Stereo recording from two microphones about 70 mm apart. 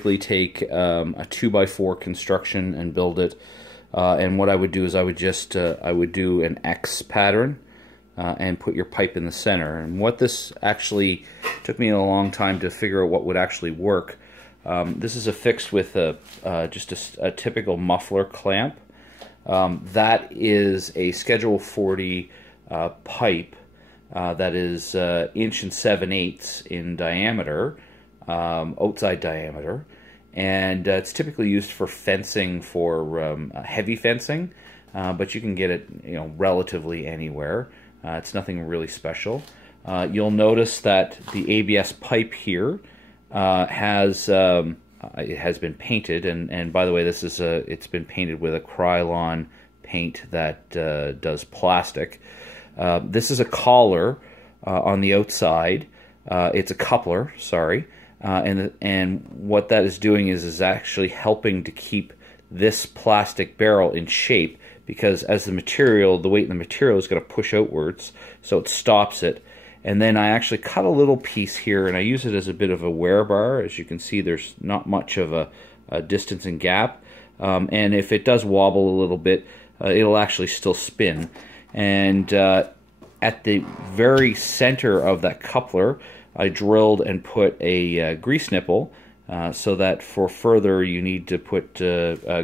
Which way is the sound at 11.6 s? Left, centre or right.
Left.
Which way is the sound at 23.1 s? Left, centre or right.
Left.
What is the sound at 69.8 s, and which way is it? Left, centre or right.
Speech, left.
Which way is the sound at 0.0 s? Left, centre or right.
Left.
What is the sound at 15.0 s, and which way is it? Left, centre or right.
Speech, left.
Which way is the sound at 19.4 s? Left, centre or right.
Left.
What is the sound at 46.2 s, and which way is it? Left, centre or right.
Speech, left.